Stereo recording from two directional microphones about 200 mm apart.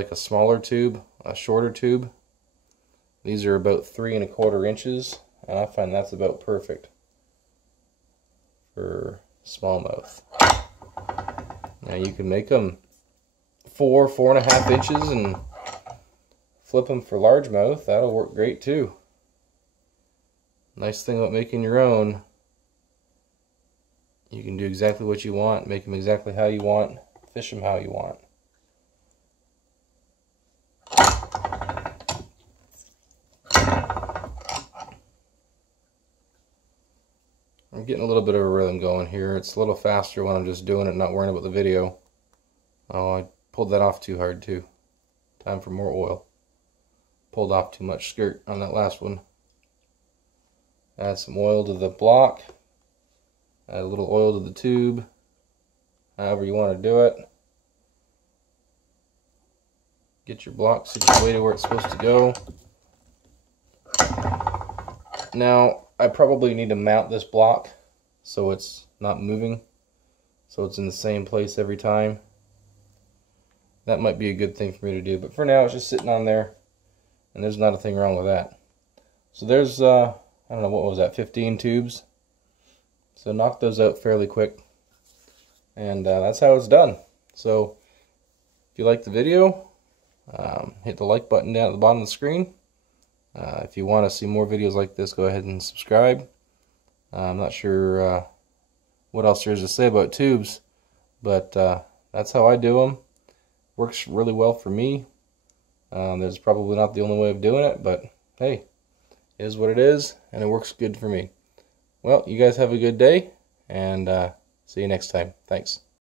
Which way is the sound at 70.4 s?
45° right (ahead or behind).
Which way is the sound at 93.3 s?
50° right (ahead or behind).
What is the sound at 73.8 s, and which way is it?
Speech, 50° right (ahead or behind).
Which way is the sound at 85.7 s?
40° right (ahead or behind).